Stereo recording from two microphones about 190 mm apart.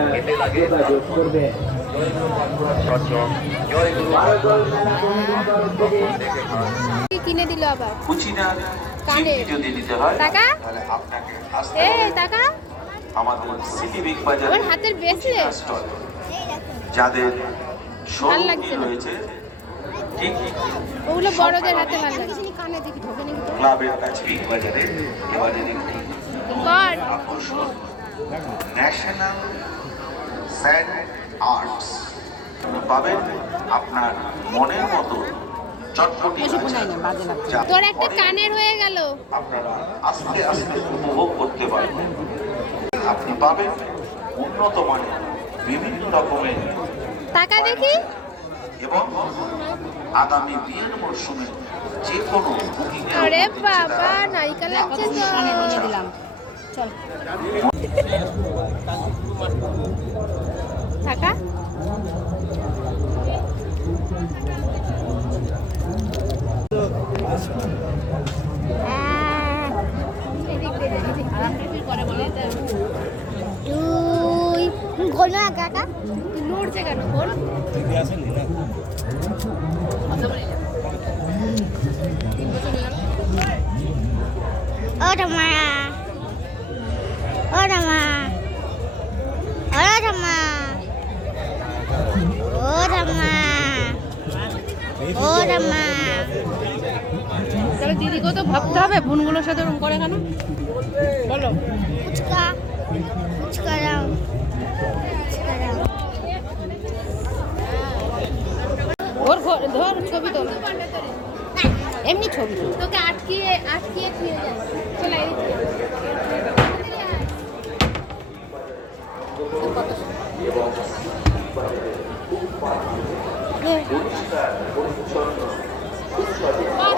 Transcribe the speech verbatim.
এতে লাগে করবে কিনে দিল আবার কানে যদি নিতে হয় টাকা তাহলে আপনাকে আসতে এই টাকা আমাদের সিটি বিগ বাজার আমার হাতের ব্রেসলেট যাদের ভালো লাগছে রয়েছে ঠিক ওগুলো বড়দের হাতে ভালো লাগে কানে দেখি ঢোকে নাকি তো ক্লাবের কাছে বিগ বাজারে এবারে একটি গড আকর্ষণ ন্যাশনাল ফ্যান আর্টস পাবেন আপনার মনের মতো চটপটি তোর একটা কানের হয়ে গেল আপনারা আস্তে আস্তে উপভোগ করতে পারবেন আপনি পাবেন উন্নত মানের বিভিন্ন রকমের টাকা দেখি এবং আগামী বিয়ের মরশুমে যে কোনো বুকিং আরে বাবা নাইকা লাগছে তো নিয়ে দিলাম চল টাকা তুই গোল না কাকা তুই নড়ছে কেন গোল ঠিকই আছে না ওটা মা ওটা মা ওটা মা ওটা মা ওটা মা তাহলে দিদিকে তো ভাবতে হবে বোনগুলোর সাথে ওরকম করে কেন বলো ফুচকা ফুচকা দাও ওর ধর ছবি তো এমনি ছবি তোকে আটকিয়ে আটকিয়ে দিয়ে যায় চলে কত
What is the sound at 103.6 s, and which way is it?
Speech, centre (ahead or behind).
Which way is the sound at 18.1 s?
15° left (ahead or behind).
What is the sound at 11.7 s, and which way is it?
Speech, 10° left (ahead or behind).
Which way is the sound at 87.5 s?
10° left (ahead or behind).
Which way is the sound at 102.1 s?
10° right (ahead or behind).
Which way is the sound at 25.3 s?
25° left (ahead or behind).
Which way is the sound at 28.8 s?
30° left (ahead or behind).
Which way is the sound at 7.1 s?
15° left (ahead or behind).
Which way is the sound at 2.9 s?
10° left (ahead or behind).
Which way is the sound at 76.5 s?
10° left (ahead or behind).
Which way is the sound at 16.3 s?
10° left (ahead or behind).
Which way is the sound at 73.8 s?
Centre (ahead or behind).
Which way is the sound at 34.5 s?
15° left (ahead or behind).